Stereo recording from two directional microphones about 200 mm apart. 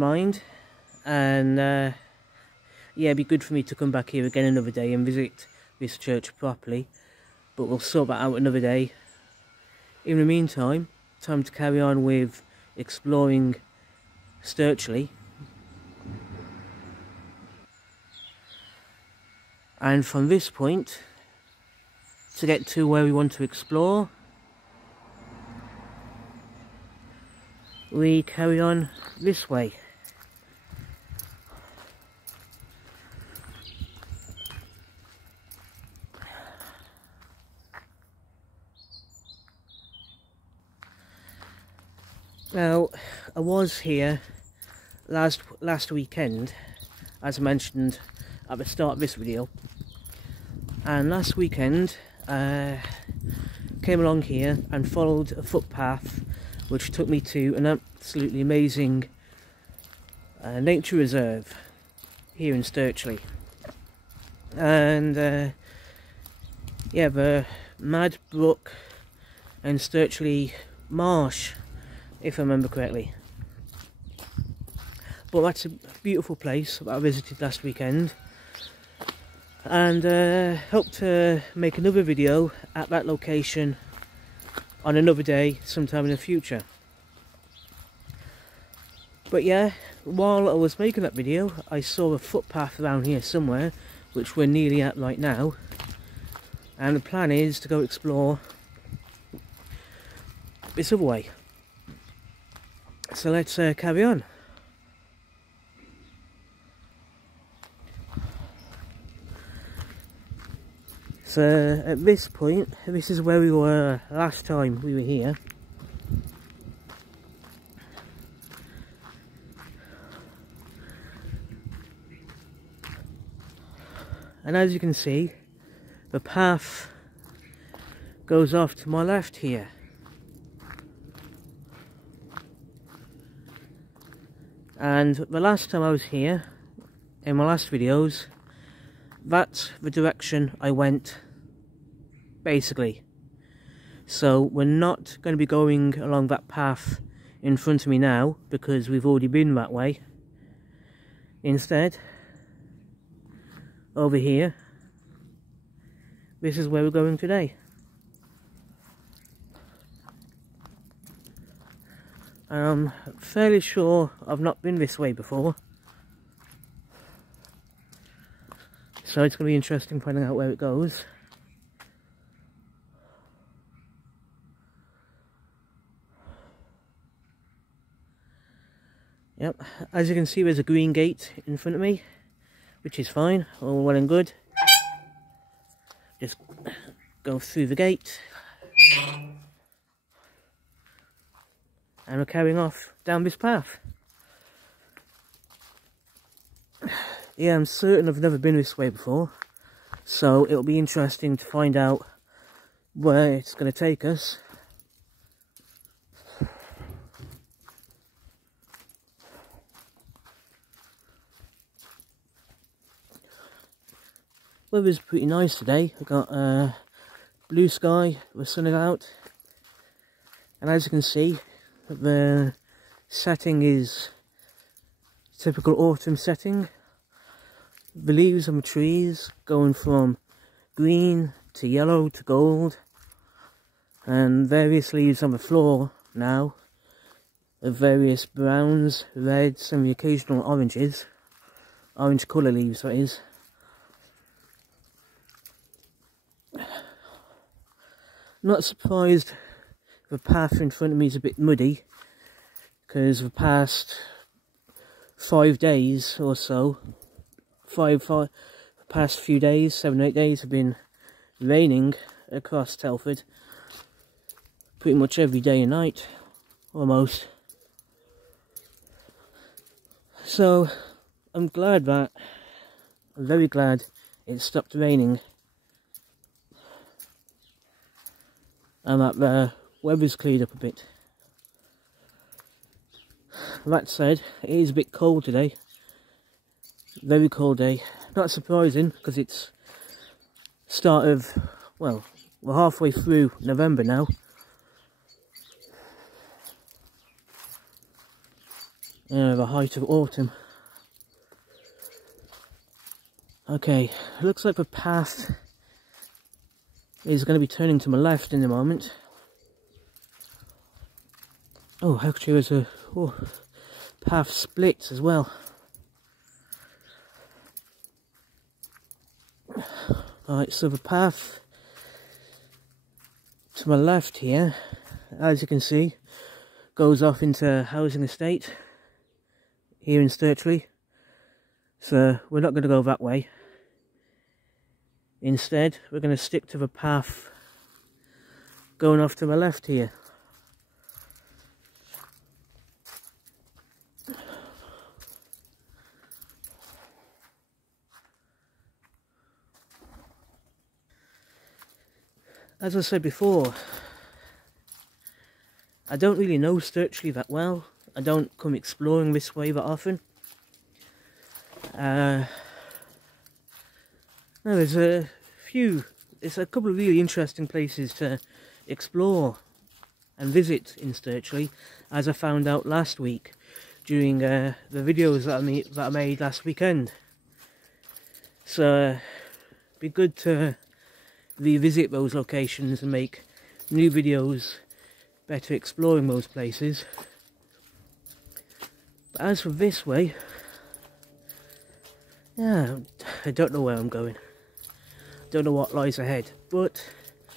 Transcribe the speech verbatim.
mind, and uh, yeah, it'd be good for me to come back here again another day and visit this church properly, but we'll sort that out another day. In the meantime, time to carry on with exploring Stirchley. And from this point, to get to where we want to explore, we carry on this way. Now, I was here last last weekend, as I mentioned at the start of this video, and last weekend uh, came along here and followed a footpath which took me to an absolutely amazing uh, nature reserve here in Stirchley. And uh, yeah, the Mad Brook and Stirchley Marsh, if I remember correctly. But that's a beautiful place that I visited last weekend, and uh, hope to make another video at that location on another day sometime in the future. But yeah, while I was making that video, I saw a footpath around here somewhere, which we're nearly at right now, and the plan is to go explore this other way. So let's uh, carry on. So at this point, this is where we were last time we were here. And as you can see, the path goes off to my left here. And the last time I was here, in my last videos, that's the direction I went, basically. So we're not going to be going along that path in front of me now, because we've already been that way. Instead, over here, this is where we're going today. I'm fairly sure I've not been this way before, so it's going to be interesting finding out where it goes. Yep, as you can see, there's a green gate in front of me, which is fine, all well and good. Just go through the gate. And we're carrying off down this path. Yeah, I'm certain I've never been this way before, so it'll be interesting to find out where it's going to take us. Weather's pretty nice today. I've got uh, blue sky, the sun is out, and as you can see, the setting is typical autumn setting. The leaves on the trees going from green to yellow to gold, and various leaves on the floor now of various browns, reds and the occasional oranges. Orange colour leaves, that is. Not surprised the path in front of me is a bit muddy, because the past five days or so, five, five, the past few days, seven, eight days have been raining across Telford pretty much every day and night, almost. So I'm glad that, I'm very glad it stopped raining, and that the weather's cleared up a bit. That said, it is a bit cold today. Very cold day. Not surprising, because it's start of, well, we're halfway through November now. Yeah, the height of autumn. Okay, looks like the path is going to be turning to my left in a moment. Oh, actually there's a oh, path splits as well. Alright, so the path to my left here, as you can see, goes off into a housing estate here in Sturtley. So we're not going to go that way. Instead, we're going to stick to the path going off to my left here. As I said before, I don't really know Sturtley that well. I don't come exploring this way that often. Uh, no, there's a few, there's a couple of really interesting places to explore and visit in Sturtley, as I found out last week during uh, the videos that I, made, that I made last weekend. So, uh, it'd be good to revisit those locations and make new videos better exploring those places. But as for this way, yeah, I don't know where I'm going. Don't know what lies ahead, but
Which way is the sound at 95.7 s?
30° right (ahead or behind).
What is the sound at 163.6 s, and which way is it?
Speech, 10° right (ahead or behind).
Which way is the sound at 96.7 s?
Centre (ahead or behind).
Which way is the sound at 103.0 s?
Centre (ahead or behind).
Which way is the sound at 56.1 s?
Centre (ahead or behind).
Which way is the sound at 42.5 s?
Centre (ahead or behind).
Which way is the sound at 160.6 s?
15° right (ahead or behind).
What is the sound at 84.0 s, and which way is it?
Walk, 25° right (ahead or behind).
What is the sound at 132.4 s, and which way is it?
Biting, 20° right (ahead or behind).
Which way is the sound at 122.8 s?
10° right (ahead or behind).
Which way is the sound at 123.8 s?
Centre (ahead or behind).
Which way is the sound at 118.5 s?
15° right (ahead or behind).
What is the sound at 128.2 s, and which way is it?
Speech, 5° right (ahead or behind).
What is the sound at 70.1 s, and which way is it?
Speech, centre (ahead or behind).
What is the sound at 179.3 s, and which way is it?
Speech, centre (ahead or behind).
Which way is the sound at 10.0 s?
Centre (ahead or behind).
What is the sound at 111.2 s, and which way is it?
Speech, 15° right (ahead or behind).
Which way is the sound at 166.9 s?
10° right (ahead or behind).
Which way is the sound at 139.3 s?
Centre (ahead or behind).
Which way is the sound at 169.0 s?
5° right (ahead or behind).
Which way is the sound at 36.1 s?
15° right (ahead or behind).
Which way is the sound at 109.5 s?
10° right (ahead or behind).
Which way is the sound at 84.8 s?
5° left (ahead or behind).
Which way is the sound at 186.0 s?
10° right (ahead or behind).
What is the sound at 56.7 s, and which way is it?
Speech, centre (ahead or behind).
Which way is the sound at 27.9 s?
5° right (ahead or behind).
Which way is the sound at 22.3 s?
Centre (ahead or behind).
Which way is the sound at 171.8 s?
10° right (ahead or behind).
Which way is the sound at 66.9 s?
Centre (ahead or behind).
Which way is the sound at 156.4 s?
5° right (ahead or behind).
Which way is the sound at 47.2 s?
Centre (ahead or behind).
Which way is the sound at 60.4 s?
Centre (ahead or behind).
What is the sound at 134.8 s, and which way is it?
Speech, 5° right (ahead or behind).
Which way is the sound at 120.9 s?
10° right (ahead or behind).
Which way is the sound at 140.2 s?
Centre (ahead or behind).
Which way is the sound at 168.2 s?
Centre (ahead or behind).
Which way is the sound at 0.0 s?
Centre (ahead or behind).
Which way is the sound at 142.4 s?
5° right (ahead or behind).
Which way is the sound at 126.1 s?
Centre (ahead or behind).